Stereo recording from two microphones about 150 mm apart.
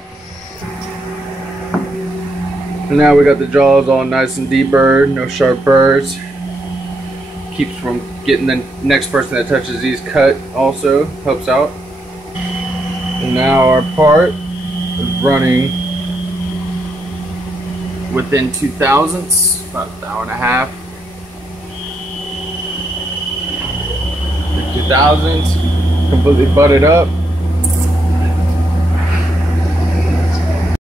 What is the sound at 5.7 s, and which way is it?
Speech, 15° right (ahead or behind).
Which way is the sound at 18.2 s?
15° right (ahead or behind).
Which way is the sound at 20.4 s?
15° right (ahead or behind).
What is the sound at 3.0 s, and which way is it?
Speech, 5° right (ahead or behind).